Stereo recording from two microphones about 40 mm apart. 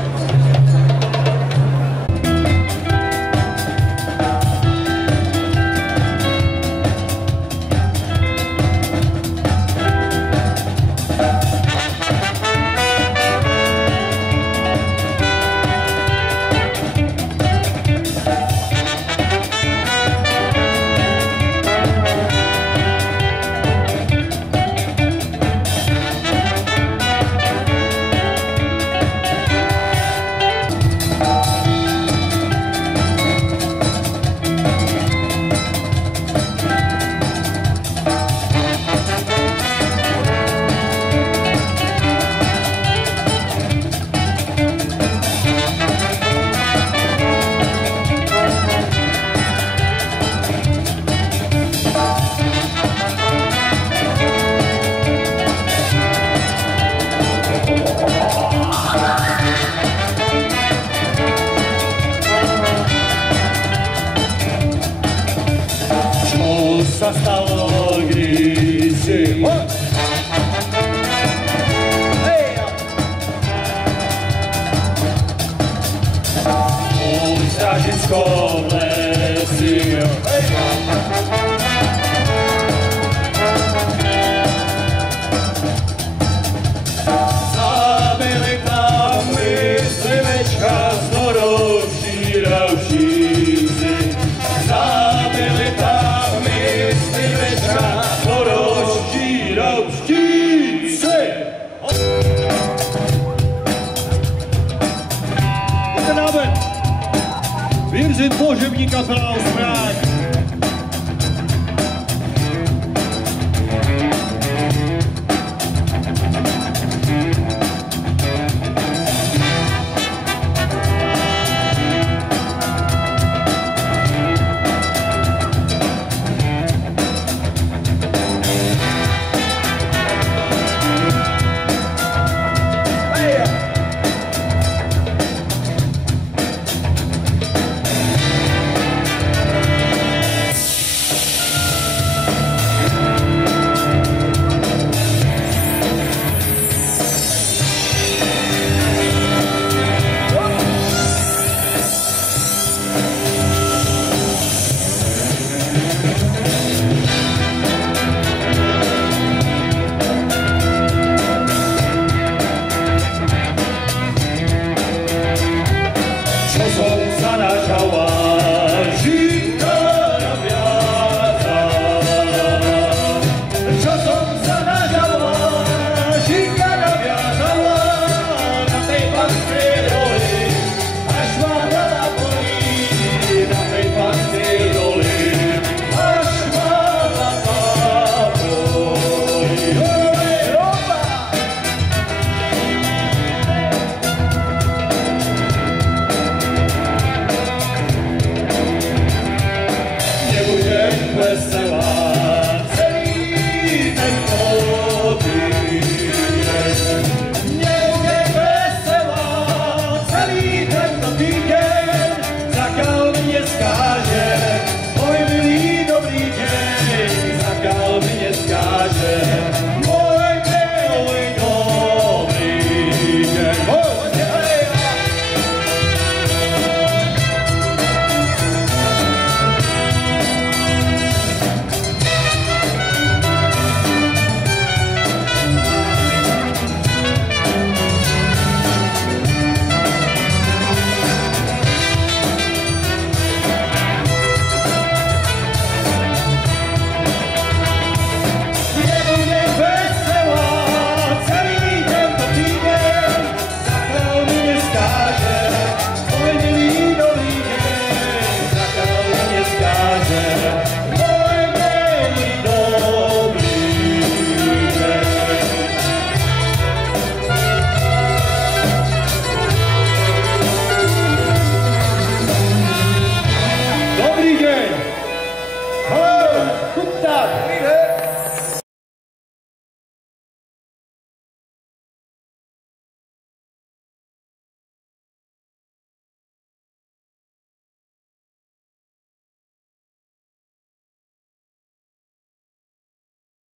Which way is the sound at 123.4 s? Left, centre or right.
Centre.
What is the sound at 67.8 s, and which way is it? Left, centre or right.
Music, left.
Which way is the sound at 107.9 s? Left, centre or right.
Left.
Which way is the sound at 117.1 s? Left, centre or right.
Centre.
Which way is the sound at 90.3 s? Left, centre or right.
Centre.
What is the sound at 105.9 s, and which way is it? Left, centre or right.
Music, centre.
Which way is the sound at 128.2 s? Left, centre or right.
Centre.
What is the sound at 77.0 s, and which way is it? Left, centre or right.
Music, left.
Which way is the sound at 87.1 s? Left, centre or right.
Centre.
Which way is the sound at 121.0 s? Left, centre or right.
Centre.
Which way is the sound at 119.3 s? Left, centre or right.
Centre.